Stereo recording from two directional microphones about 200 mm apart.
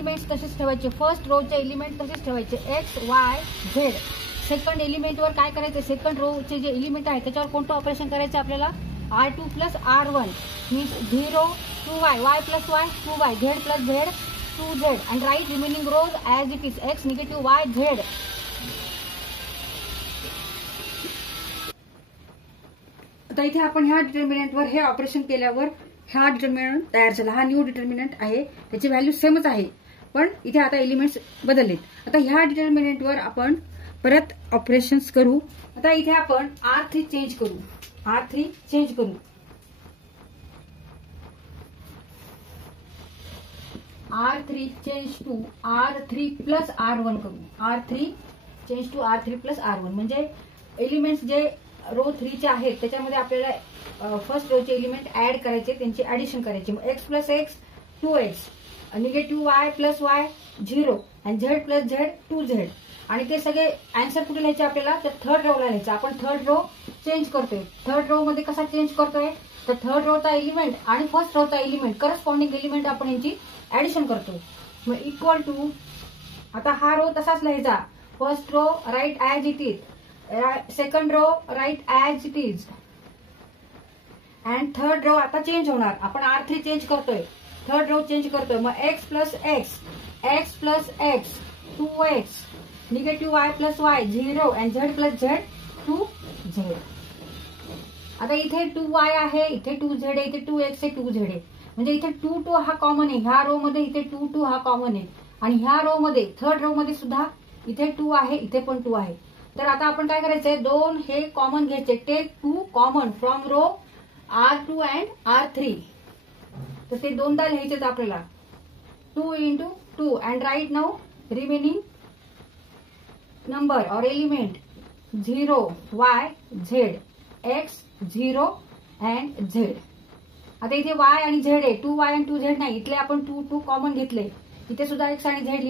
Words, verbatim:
Elements तसेच ठेवायचे. First रोचे एलिमेंट तसेच ठेवायचे एक्स वाय झेड. सेकंड एलिमेंटवर काय करायचं, सेकंड रोचे जे एलिमेंट आहे त्याच्यावर कोणतं ऑपरेशन करायचं आपल्याला, R two plus R one means zero to Y, Y plus y to Y, Z plus Z to Z and write remaining rose as it is x negative Y Z. आता इथे आपण ह्या डिटर्मिनंटवर हे operation केल्यावर हा determinant तयार झाला. हा न्यू डिटर्मिनंट आहे, त्याची व्हॅल्यू सेमच आहे पण इथे आता एलिमेंट्स बदललेत. आता ह्या डिटर्मिनंटवर आपण परत ऑपरेशन्स करू. आता इथे आपण आर थ्री चेंज करू, आर थ्री चेंज करू. R three change to R three plus R one करू. R three change to R three plus R one म्हणजे एलिमेंट्स जे रो थ्रीचे आहेत त्याच्यामध्ये आपल्याला फर्स्ट रोचे एलिमेंट ऍड करायचे, त्यांची ऍडिशन करायची. X plus x to x, negative Y plus Y zero आणि Z plus Z to Z. आणि ते सगळे आन्सर कुठे लिहायचे आपल्याला, तर थर्ड रोला लिहायचं. आपण थर्ड रो चेंज करतोय. थर्ड रो मध्ये कसा चेंज करतोय, तर थर्ड रोचा एलिमेंट आणि first Rochak element corresponding element आपण यांची ऍडिशन करतोय. मग इक्वल टू, आता हा रो तसाच लिहायचा. First row write as it is, second row write as it is and third row आता चेंज होणार. आपण आर थ्री चेंज करतोय, थर्ड रो चेंज करतोय. मग x plus x, x plus x to x, negative Y plus Y zero and Z plus Z to Z. आता इथे to Y आहे, इथे टू झेड आहे, इथे टू एक्स आहे, टू झेड आहे. म्हणजे इथे टू टू हा कॉमन आहे. ह्या रो मध्ये इथे टू टू हा कॉमन आहे आणि ह्या रो मध्ये थर्ड रो मध्ये सुद्धा इथे टू आहे, इथे पण टू आहे. तर आता आपण काय करायचंय, दोन हे कॉमन घ्यायचे. Take two common from row R two and R three. तर ते दोनदा लिहायचेच आपल्याला. Two into two and right now remaining number और element zero Y Z, x zero and Z. आता इथे वाय आणि झेड आहे, टू वाय आणि टू झेड नाही. इथले आपण टू टू कॉमन घेतले, इथे सुद्धा एक्स आणि झेड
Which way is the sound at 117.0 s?
20° left (ahead or behind).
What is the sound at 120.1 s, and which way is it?
A woman's voice, 20° left (ahead or behind).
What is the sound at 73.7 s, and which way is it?
Speech, 30° left (ahead or behind).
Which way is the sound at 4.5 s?
30° left (ahead or behind).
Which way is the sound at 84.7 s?
30° left (ahead or behind).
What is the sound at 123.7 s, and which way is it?
A woman's voice, 20° left (ahead or behind).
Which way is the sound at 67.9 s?
20° left (ahead or behind).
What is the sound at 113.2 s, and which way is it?
A woman's voice, 35° left (ahead or behind).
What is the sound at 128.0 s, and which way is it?
A woman's voice, 20° left (ahead or behind).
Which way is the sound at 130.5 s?
20° left (ahead or behind).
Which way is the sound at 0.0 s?
25° left (ahead or behind).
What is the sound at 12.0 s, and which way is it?
A woman's voice, 25° left (ahead or behind).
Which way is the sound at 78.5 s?
25° left (ahead or behind).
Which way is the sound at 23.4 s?
45° left (ahead or behind).